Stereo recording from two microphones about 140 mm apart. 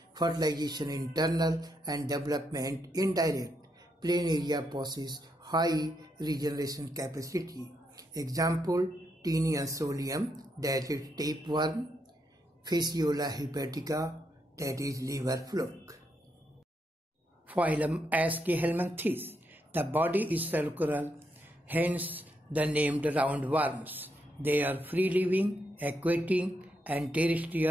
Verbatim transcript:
fertilization internal and development indirect. Plain area possesses high regeneration capacity. Example, Taenia solium, that is tapeworm, Fasciola hepatica, that is liver fluke. Phylum Aschelminthes. The body is circular, hence the name roundworms. They are free-living, aquatic, and terrestrial.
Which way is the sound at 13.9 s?
25° right (ahead or behind).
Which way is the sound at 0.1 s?
30° right (ahead or behind).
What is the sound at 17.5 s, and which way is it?
Speech, 10° right (ahead or behind).